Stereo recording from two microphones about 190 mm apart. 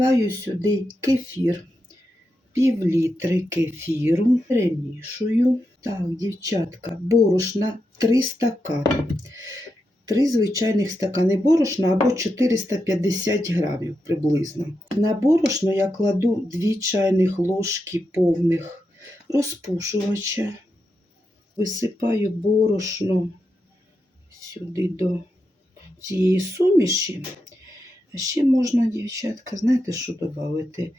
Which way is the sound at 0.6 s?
20° right (ahead or behind).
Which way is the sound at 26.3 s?
15° right (ahead or behind).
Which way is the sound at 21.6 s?
15° right (ahead or behind).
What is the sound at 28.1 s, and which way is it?
Speech, 20° right (ahead or behind).